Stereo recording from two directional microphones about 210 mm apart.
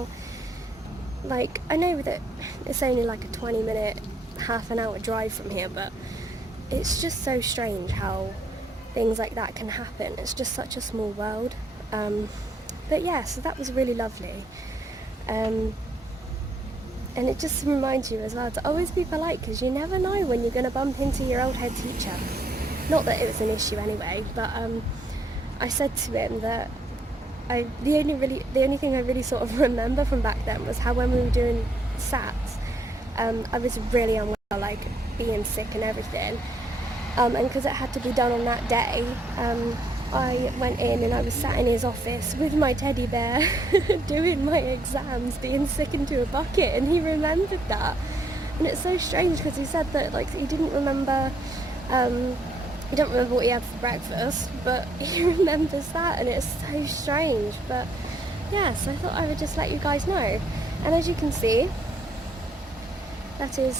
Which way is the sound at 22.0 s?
45° right (ahead or behind).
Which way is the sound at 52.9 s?
15° right (ahead or behind).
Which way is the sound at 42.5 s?
15° right (ahead or behind).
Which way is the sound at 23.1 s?
15° right (ahead or behind).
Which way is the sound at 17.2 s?
15° right (ahead or behind).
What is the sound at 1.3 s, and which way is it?
Speech, 15° right (ahead or behind).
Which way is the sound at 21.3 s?
15° right (ahead or behind).